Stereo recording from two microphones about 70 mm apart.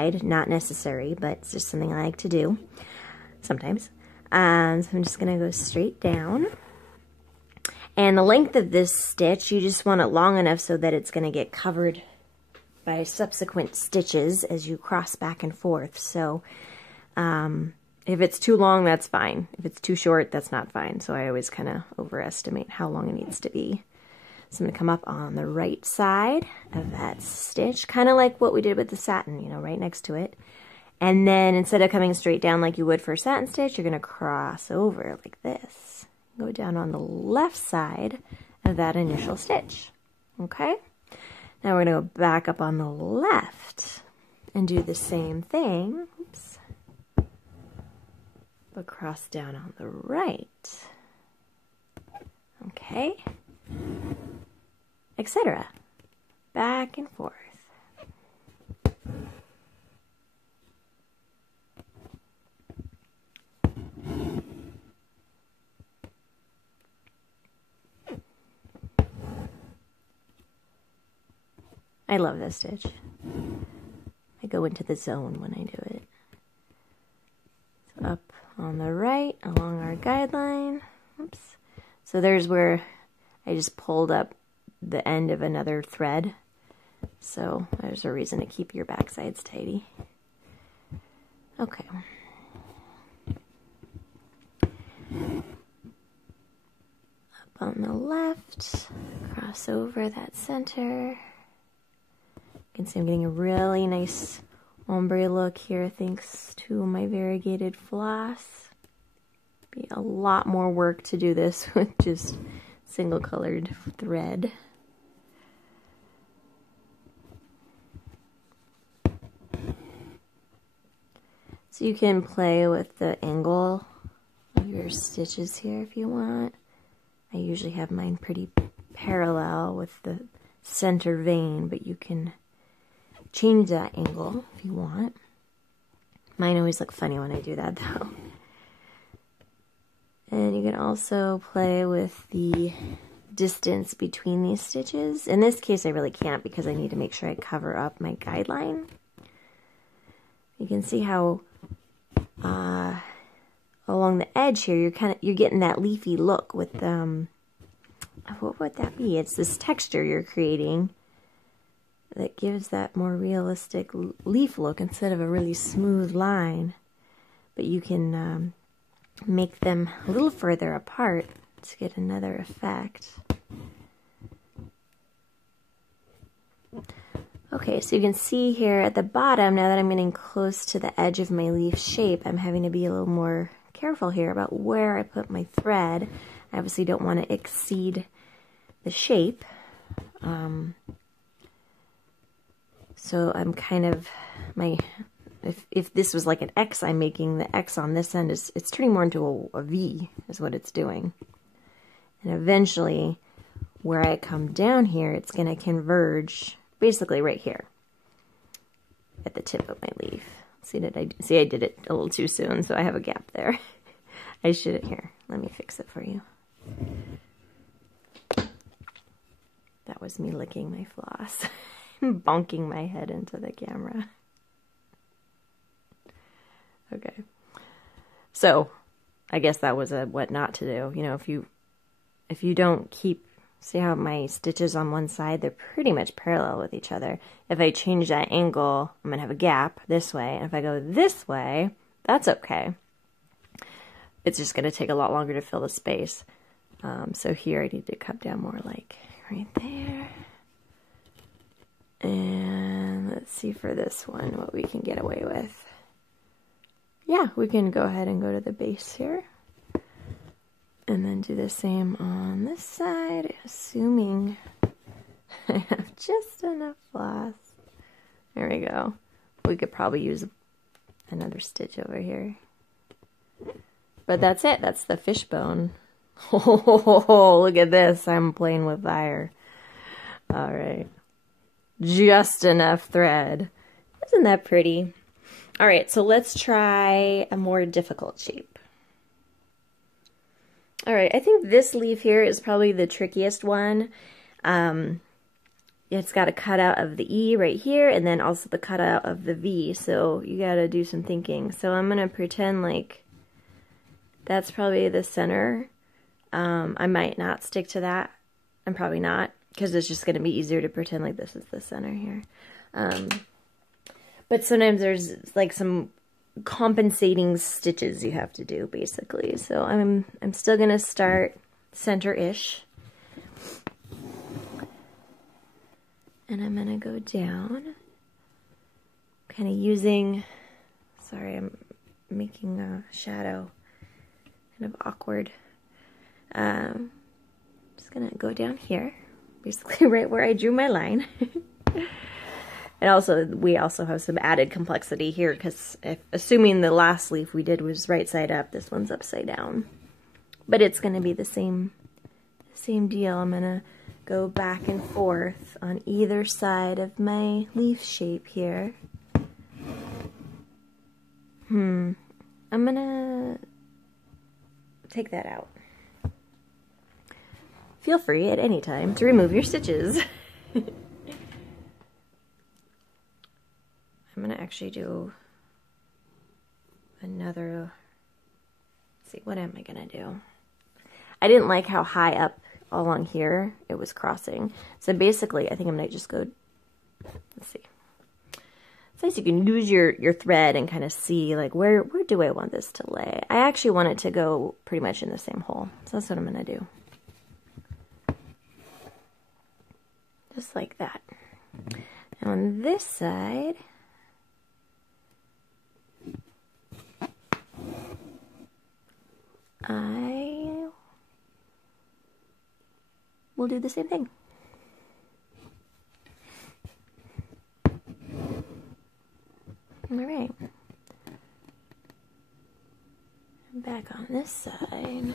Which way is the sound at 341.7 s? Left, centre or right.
Centre.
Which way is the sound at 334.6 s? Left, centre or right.
Left.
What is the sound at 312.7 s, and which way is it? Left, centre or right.
Speech, right.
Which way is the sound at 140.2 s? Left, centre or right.
Left.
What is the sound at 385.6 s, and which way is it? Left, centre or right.
Speech, left.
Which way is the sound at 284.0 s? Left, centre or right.
Left.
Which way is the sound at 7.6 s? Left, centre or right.
Left.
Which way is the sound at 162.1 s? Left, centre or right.
Left.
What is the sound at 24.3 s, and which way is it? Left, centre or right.
Speech, left.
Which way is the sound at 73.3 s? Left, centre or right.
Left.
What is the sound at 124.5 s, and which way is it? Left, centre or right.
Speech, left.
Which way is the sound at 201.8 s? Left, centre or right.
Left.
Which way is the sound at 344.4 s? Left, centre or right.
Centre.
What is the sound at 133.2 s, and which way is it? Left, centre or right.
Speech, left.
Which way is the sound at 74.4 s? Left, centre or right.
Left.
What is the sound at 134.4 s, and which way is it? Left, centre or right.
Speech, left.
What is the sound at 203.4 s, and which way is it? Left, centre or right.
Speech, left.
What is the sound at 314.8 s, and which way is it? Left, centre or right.
Speech, centre.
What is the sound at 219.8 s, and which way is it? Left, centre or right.
Speech, left.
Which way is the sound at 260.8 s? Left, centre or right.
Left.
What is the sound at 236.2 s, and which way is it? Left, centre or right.
Speech, left.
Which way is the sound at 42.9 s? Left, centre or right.
Left.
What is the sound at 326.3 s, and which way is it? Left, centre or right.
Speech, centre.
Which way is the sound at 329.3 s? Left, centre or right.
Left.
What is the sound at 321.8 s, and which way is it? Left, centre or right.
Speech, centre.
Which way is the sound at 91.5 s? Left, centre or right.
Left.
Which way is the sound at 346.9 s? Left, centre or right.
Left.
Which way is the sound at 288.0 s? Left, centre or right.
Left.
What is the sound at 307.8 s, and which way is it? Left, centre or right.
Speech, centre.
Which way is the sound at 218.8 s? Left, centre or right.
Right.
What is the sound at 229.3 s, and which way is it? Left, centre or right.
Speech, left.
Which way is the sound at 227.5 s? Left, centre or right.
Left.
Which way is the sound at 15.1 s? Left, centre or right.
Left.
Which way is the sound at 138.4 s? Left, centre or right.
Left.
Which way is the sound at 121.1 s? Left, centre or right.
Left.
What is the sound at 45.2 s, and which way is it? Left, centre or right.
Speech, left.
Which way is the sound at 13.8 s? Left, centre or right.
Left.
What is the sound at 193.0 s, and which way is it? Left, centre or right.
Speech, left.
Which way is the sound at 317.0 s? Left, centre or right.
Left.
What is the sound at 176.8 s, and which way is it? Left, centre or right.
Speech, left.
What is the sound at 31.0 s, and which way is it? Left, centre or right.
A woman's voice, left.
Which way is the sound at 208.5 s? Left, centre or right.
Left.